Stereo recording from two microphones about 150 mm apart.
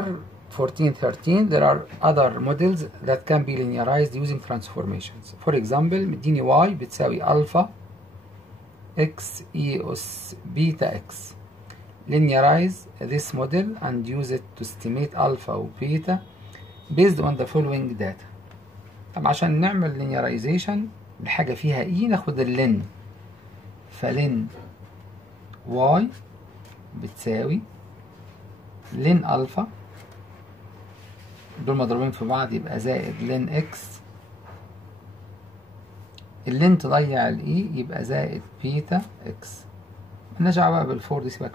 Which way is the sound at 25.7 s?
45° right (ahead or behind).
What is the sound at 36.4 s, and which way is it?
Speech, 35° right (ahead or behind).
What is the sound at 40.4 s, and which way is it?
Speech, 40° right (ahead or behind).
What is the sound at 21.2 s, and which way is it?
Speech, 45° right (ahead or behind).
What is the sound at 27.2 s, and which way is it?
Speech, 40° right (ahead or behind).